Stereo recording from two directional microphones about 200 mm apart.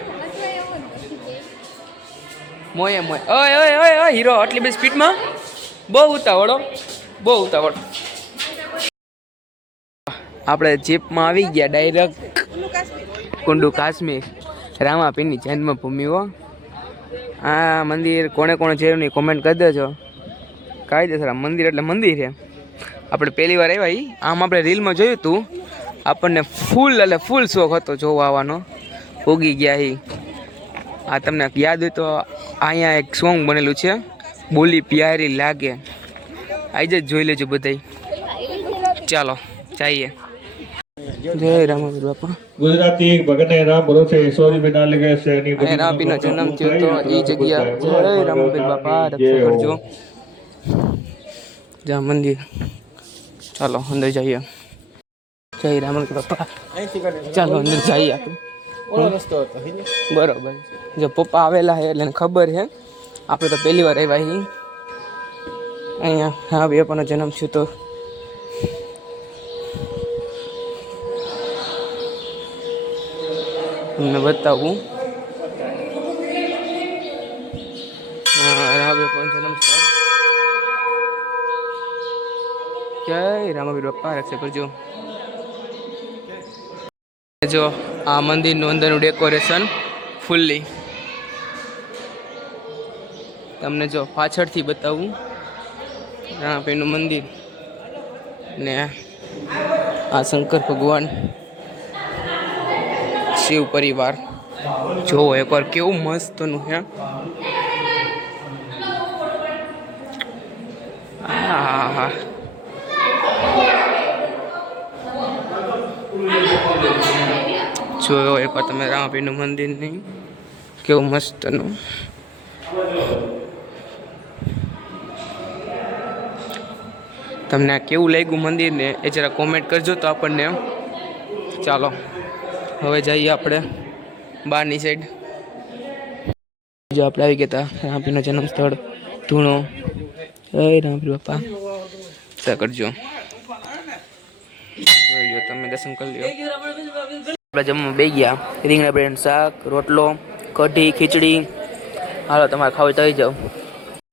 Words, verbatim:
મોય મોય ઓય ઓય ઓય ઓય હીરો આટલી બધી સ્પીડમાં બહુ ઉતાવળો બહુ ઉતાવળ. આપણે જીપમાં આવી ગયા ડાયરેક્ટ કુંડુ કાશ્મીર રામાપીરની જન્મભૂમિ. હો આ મંદિર કોણે કોણે જોયું નહીં કોમેન્ટ કરી દેજો. કાયદેસર આ મંદિર એટલે મંદિર છે. આપણે પહેલી વાર આવ્યા એ આમ આપણે રીલમાં જોયું હતું. આપણને ફૂલ એટલે ફૂલ શોખ હતો જોવા આવવાનો. ઉગી ગયા એ આ તમને યાદ હોય તો અહીંયા એક સોંગ બનેલું છે બોલી પ્યારી લાગે. આજે જ જોઈ લેજો બધાય. ચાલો જઈએ. જય રામાપીર બાપા. ગુજરાતી ભગને રામ ભરોસે સોરી બના લગે છે ની બની રામાપીરનો જન્મ થયો તો ઈ જગ્યા. જય રામાપીર બાપા રક્ષા કરજો. જા મંદિર. ચાલો અંદર જઈએ. જય રામાપીર બાપા. ચાલો અંદર જઈએ. રસ્તો હતો બરોબર. જો પપ્પા આવેલા છે એટલે ખબર છે. આપણે તો પહેલી વાર આવ્યા છીએ અહીંયા. હા બાપાનો જન્મ થયો તો તમને બતાવું. હા રામાપીરનો જન્મ સ્થળ. જય રામાપીર બાપા રક્ષા કરજો. જો આ મંદિરનું અંદરનું ડેકોરેશન ફૂલ્લી તમને જો પાછળથી બતાવું. રામાપીરનું મંદિર ને આ શંકર ભગવાન શિવ પરિવાર જોવો એકવાર કેવું મસ્તનું છે. હા હા જોયો એકવાર તમે રામાપીરનું મંદિર નહીં કેવું મસ્તનું. તમને આ કેવું લાગ્યું મંદિરને એ જરા કોમેન્ટ કરજો તો આપણને. ચાલો હવે જઈએ આપણે બહારની સાઈડ. જો આપણે આવી ગયા હતા રામાપીરનો જન્મ સ્થળ ધૂણો. જય રામાપીર બાપા રક્ષા કરજો. જોઈ લો તમે દર્શન કરી લો. આપણે જમવા બે ગયા. રીંગણા બટેટાનું શાક રોટલો કઢી ખીચડી. હાલો તમારે ખાવી તો આવી જાઓ.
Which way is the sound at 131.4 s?
35° left (ahead or behind).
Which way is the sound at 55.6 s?
5° right (ahead or behind).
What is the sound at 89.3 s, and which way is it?
A man's voice, 10° left (ahead or behind).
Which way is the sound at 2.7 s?
15° left (ahead or behind).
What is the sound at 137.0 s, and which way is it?
A man's voice, 30° left (ahead or behind).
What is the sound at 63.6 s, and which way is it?
A man's voice, 30° right (ahead or behind).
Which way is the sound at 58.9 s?
45° right (ahead or behind).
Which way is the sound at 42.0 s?
25° right (ahead or behind).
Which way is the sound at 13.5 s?
15° left (ahead or behind).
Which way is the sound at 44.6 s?
55° right (ahead or behind).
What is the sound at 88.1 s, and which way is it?
A man's voice, 25° left (ahead or behind).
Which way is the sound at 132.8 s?
30° left (ahead or behind).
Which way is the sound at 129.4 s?
5° right (ahead or behind).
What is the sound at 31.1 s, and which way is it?
A man's voice, 10° left (ahead or behind).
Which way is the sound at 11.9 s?
40° left (ahead or behind).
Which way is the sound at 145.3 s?
5° left (ahead or behind).